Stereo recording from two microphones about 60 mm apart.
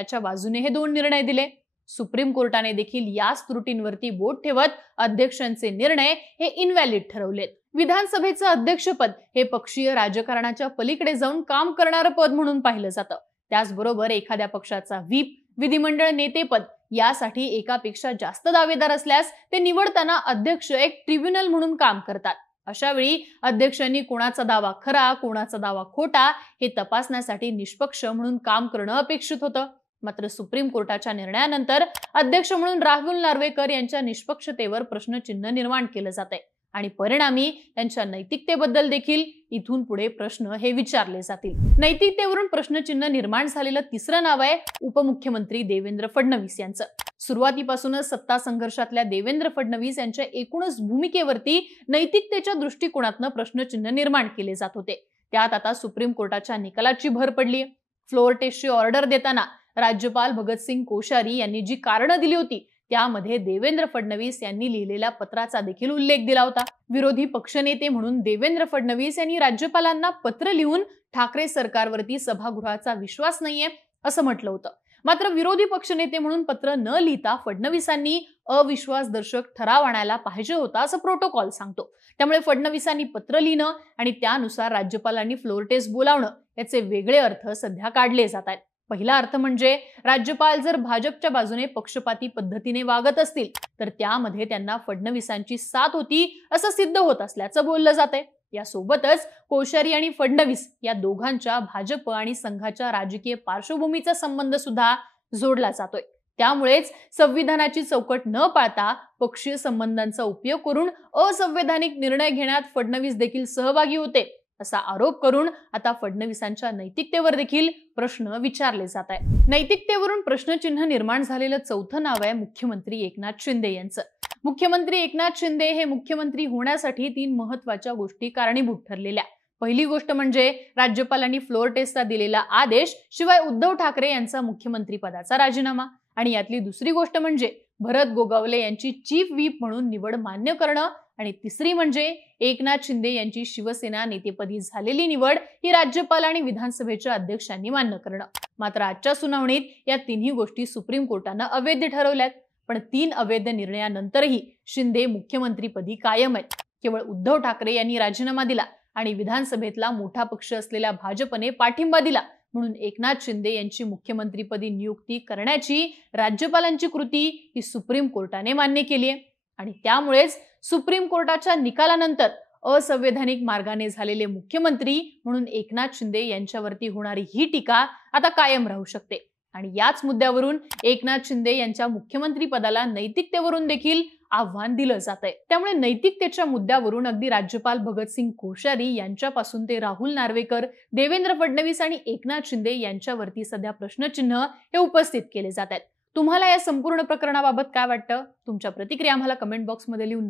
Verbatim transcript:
च्या बाजूने हे दोन निर्णय दिले। सुप्रीम कोर्टाने देखील याच त्रुटींवरती बोट ठेवत अध्यक्षांचे निर्णय हे इनव्हॅलिड ठरवलेत। विधानसभेचं अध्यक्षपद हे पक्षीय राजकारणाच्या पलीकडे जाऊन काम करणारं पद म्हणून पाहिलं जातं। त्याचबरोबर एखाद्या पक्षाचा व्हीप, विधिमंडळ नेतेपद यासाठी एकापेक्षा जास्त दावेदार असल्यास ते निवडताना अध्यक्ष एक ट्रिब्युनल म्हणून काम करतात। अशा वेळी अध्यक्षांनी कोणाचा दावा खरा, कोणाचा दावा खोटा हे तपासण्यासाठी निष्पक्ष म्हणून काम करणं अपेक्षित होतं। मात्र सुप्रीम कोर्टाच्या निर्णयानंतर अध्यक्ष म्हणून राहुल नार्वेकर यांच्या निष्पक्षतेवर प्रश्नचिन्ह निर्माण केलं जात आहे आणि परिणामी त्यांच्या नैतिकतेबद्दल देखील इथून पुढे प्रश्न हे विचारले जातील। नैतिकतेवरून प्रश्नचिन्ह निर्माण झालेलं तिसरं नाव आहे उपमुख्यमंत्री देवेंद्र फडणवीस यांचं। सुरुवातीपासूनच सत्ता संघर्षातल्या देवेंद्र फडणवीस यांच्या एकूणच भूमिकेवरती नैतिकतेच्या दृष्टिकोनातून प्रश्नचिन्ह निर्माण केले जात होते। त्यात आता सुप्रीम कोर्टाच्या निकालाची भर पडली। फ्लोअर टेस्टची ऑर्डर देताना राज्यपाल भगतसिंग कोश्यारी यांनी जी कारणं दिली होती त्यामध्ये देवेंद्र फडणवीस यांनी लिहिलेल्या पत्राचा देखील उल्लेख दिला होता। विरोधी पक्षनेते म्हणून देवेंद्र फडणवीस यांनी राज्यपालांना पत्र लिहून ठाकरे सरकारवरती सभागृहाचा विश्वास नाहीये असं म्हटलं होतं। मात्र विरोधी पक्षनेते म्हणून पत्र न लिहिता फडणवीसांनी अविश्वासदर्शक ठराव आणायला पाहिजे होता असं प्रोटोकॉल सांगतो। त्यामुळे फडणवीसांनी पत्र लिहिणं आणि त्यानुसार राज्यपालांनी फ्लोअर टेस्ट बोलावणं याचे वेगळे अर्थ सध्या काढले जात आहेत। पहिला अर्थ म्हणजे राज्यपाल जर भाजपच्या बाजूने पक्षपाती पद्धतीने वागत असतील तर त्यामध्ये त्यांना फडणवीसांची साथ होती असं सिद्ध होत असल्याचं बोललं जातंय। यासोबतच कोश्यारी आणि फडणवीस या दोघांच्या भाजप आणि संघाच्या राजकीय पार्श्वभूमीचा संबंध सुद्धा जोडला जातोय। त्यामुळेच संविधानाची चौकट न पाळता पक्षीय संबंधांचा उपयोग करून असंवैधानिक निर्णय घेण्यात फडणवीस देखील सहभागी होते असा आरोप करून आता फडणवीसांच्या नैतिकतेवर देखील प्रश्न विचारले जात आहेत। नैतिकतेवरून प्रश्नचिन्ह निर्माण झालेलं चौथं नाव आहे मुख्यमंत्री एकनाथ शिंदे यांचं। मुख्यमंत्री एकनाथ शिंदे हे मुख्यमंत्री होण्यासाठी तीन महत्त्वाच्या गोष्टी कारणीभूत ठरलेल्या। पहिली गोष्ट म्हणजे राज्यपालांनी फ्लोअर टेस्टचा दिलेला आदेश, शिवाय उद्धव ठाकरे यांचा मुख्यमंत्री पदाचा राजीनामा आणि यातली दुसरी गोष्ट म्हणजे भरत गोगावले यांची चीफ व्हीप म्हणून निवड मान्य करणं आणि तिसरी म्हणजे एकनाथ शिंदे यांची शिवसेना नेतेपदी झालेली निवड ही राज्यपाल आणि विधानसभेच्या अध्यक्षांनी मान्य करणं। मात्र आजच्या सुनावणीत या तिन्ही गोष्टी सुप्रीम कोर्टानं अवैध ठरवल्यात। पण तीन अवैध निर्णयानंतरही शिंदे मुख्यमंत्रीपदी कायम आहेत। केवळ उद्धव ठाकरे यांनी राजीनामा दिला आणि विधानसभेतला मोठा पक्ष असलेल्या भाजपने पाठिंबा दिला म्हणून एकनाथ शिंदे यांची मुख्यमंत्रीपदी नियुक्ती करण्याची राज्यपालांची कृती ही सुप्रीम कोर्टाने मान्य केली आहे आणि त्यामुळेच सुप्रीम कोर्टाच्या निकालानंतर असंवैधानिक मार्गाने झालेले मुख्यमंत्री म्हणून एकनाथ शिंदे यांच्यावरती होणारी ही टीका आता कायम राहू शकते आणि याच मुद्द्यावरून एकनाथ शिंदे यांच्या मुख्यमंत्री पदाला नैतिकतेवरून देखील आव्हान दिलं जात आहे। त्यामुळे नैतिकतेच्या मुद्द्यावरून अगदी राज्यपाल भगतसिंग कोश्यारी यांच्यापासून ते राहुल नार्वेकर, देवेंद्र फडणवीस आणि एकनाथ शिंदे यांच्यावरती सध्या प्रश्नचिन्ह हे उपस्थित केले जात आहेत। तुम्हाला या संपूर्ण प्रकरणाबाबत काय वाटतं? तुमच्या प्रतिक्रिया आम्हाला कमेंट बॉक्समध्ये लिहून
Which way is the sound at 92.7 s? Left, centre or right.
Left.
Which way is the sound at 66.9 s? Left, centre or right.
Left.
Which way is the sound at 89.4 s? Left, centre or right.
Left.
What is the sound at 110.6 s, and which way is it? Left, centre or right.
A woman's voice, left.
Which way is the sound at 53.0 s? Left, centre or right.
Left.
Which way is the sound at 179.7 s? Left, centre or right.
Left.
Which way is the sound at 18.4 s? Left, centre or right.
Centre.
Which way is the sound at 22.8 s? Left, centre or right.
Left.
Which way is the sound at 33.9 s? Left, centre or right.
Left.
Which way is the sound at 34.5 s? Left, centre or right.
Left.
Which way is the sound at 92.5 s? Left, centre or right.
Left.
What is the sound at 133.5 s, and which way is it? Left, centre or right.
A woman's voice, centre.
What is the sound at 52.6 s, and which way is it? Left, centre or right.
A woman's voice, left.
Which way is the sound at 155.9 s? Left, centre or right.
Left.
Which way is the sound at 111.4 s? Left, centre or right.
Left.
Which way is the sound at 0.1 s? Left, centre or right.
Left.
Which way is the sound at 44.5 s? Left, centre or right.
Left.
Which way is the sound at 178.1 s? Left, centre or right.
Left.